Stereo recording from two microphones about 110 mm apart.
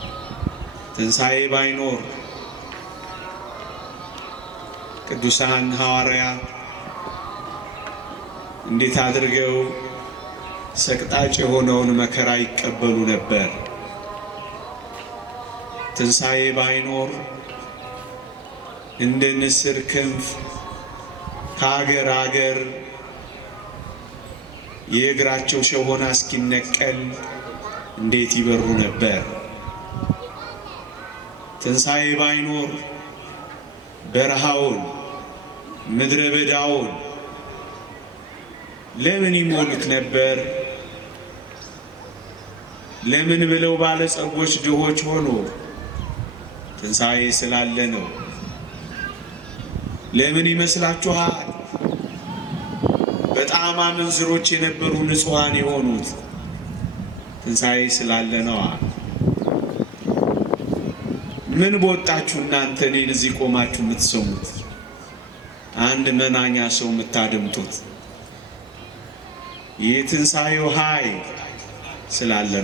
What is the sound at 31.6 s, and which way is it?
A man's voice, 35° left (ahead or behind).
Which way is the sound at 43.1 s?
35° left (ahead or behind).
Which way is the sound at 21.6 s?
30° left (ahead or behind).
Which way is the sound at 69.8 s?
35° left (ahead or behind).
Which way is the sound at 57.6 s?
35° left (ahead or behind).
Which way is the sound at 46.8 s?
35° left (ahead or behind).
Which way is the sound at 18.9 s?
35° left (ahead or behind).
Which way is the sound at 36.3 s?
35° left (ahead or behind).